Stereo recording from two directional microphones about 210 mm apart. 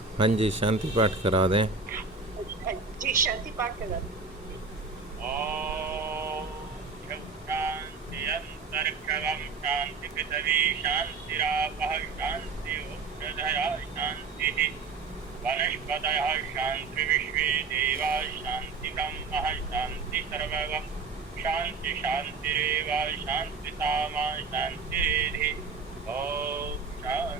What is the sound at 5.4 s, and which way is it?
Mantra, 10° right (ahead or behind).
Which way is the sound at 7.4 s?
10° right (ahead or behind).